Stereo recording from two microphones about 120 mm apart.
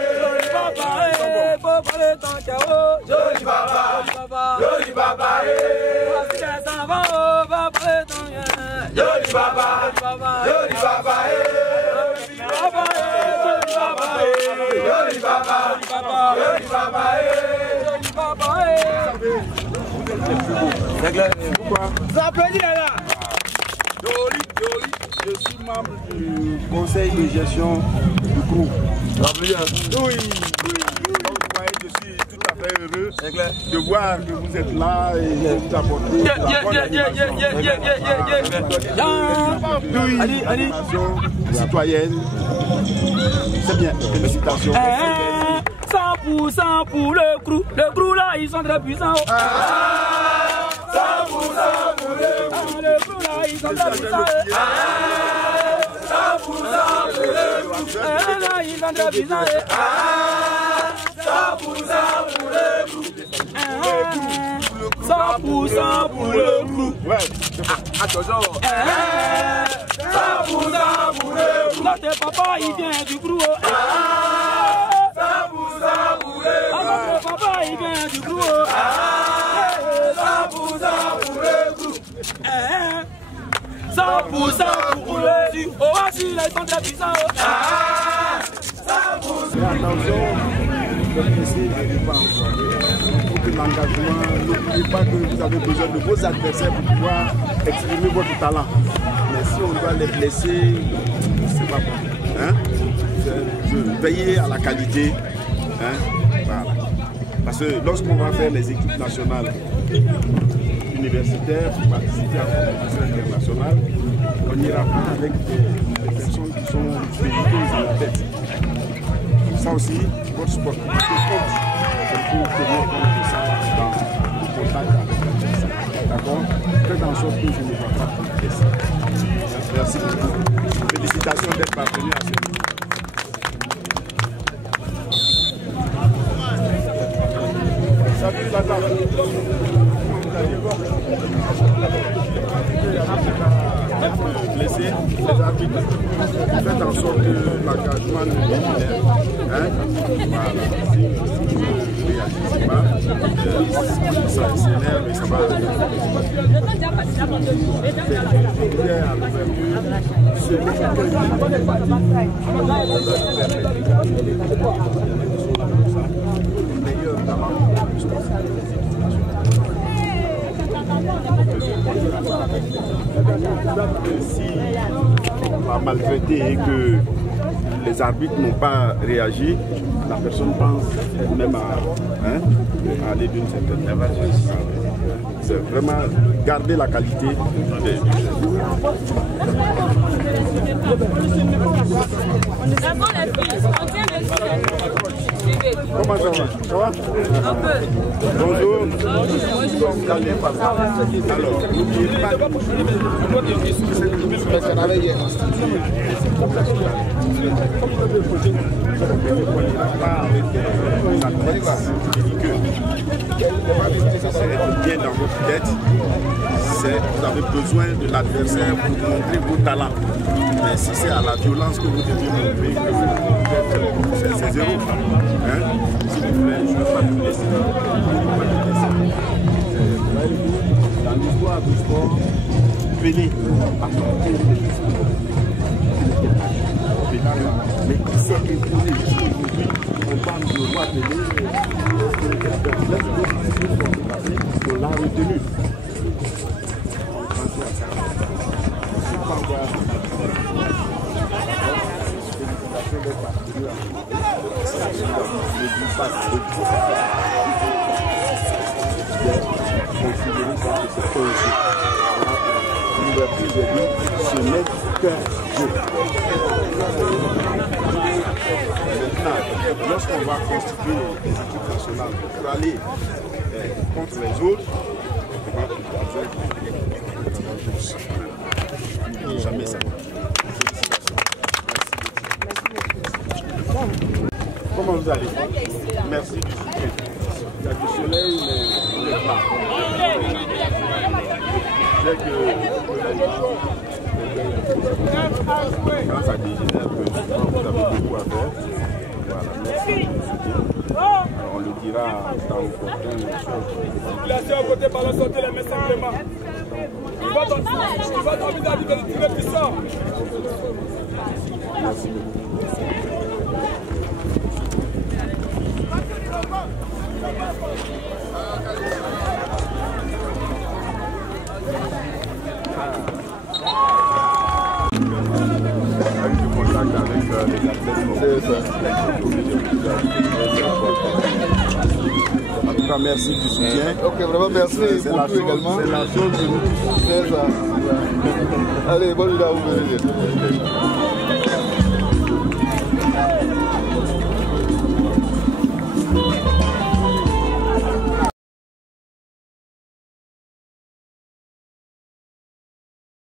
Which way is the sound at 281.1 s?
20° left (ahead or behind).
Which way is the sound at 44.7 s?
20° left (ahead or behind).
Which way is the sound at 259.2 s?
25° right (ahead or behind).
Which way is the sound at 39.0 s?
15° left (ahead or behind).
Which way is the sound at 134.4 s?
5° left (ahead or behind).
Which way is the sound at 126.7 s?
30° left (ahead or behind).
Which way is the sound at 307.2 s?
25° left (ahead or behind).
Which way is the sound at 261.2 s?
30° right (ahead or behind).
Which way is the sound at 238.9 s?
35° left (ahead or behind).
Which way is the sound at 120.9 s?
20° left (ahead or behind).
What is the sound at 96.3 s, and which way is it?
Speech, 25° left (ahead or behind).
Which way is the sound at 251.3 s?
45° right (ahead or behind).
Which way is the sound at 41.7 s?
10° right (ahead or behind).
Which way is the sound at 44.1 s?
25° right (ahead or behind).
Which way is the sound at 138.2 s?
10° left (ahead or behind).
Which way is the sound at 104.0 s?
Centre (ahead or behind).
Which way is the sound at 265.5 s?
30° right (ahead or behind).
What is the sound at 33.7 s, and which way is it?
Speech, 15° right (ahead or behind).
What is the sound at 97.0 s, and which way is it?
Speech, 15° left (ahead or behind).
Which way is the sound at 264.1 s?
50° right (ahead or behind).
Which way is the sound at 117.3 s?
20° left (ahead or behind).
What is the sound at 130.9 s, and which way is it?
Speech, centre (ahead or behind).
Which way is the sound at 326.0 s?
30° right (ahead or behind).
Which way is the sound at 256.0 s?
20° right (ahead or behind).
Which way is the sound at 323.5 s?
15° right (ahead or behind).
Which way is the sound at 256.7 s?
45° right (ahead or behind).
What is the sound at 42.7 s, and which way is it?
Speech, 25° right (ahead or behind).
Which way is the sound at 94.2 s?
30° left (ahead or behind).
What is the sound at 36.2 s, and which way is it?
Speech, 5° left (ahead or behind).